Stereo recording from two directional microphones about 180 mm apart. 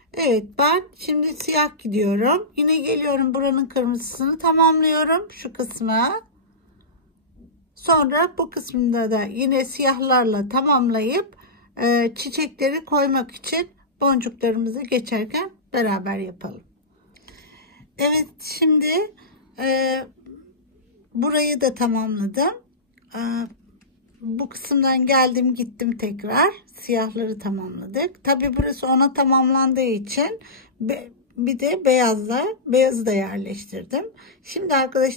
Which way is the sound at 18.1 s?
60° right (ahead or behind).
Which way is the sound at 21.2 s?
60° right (ahead or behind).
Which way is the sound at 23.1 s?
55° right (ahead or behind).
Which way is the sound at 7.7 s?
55° right (ahead or behind).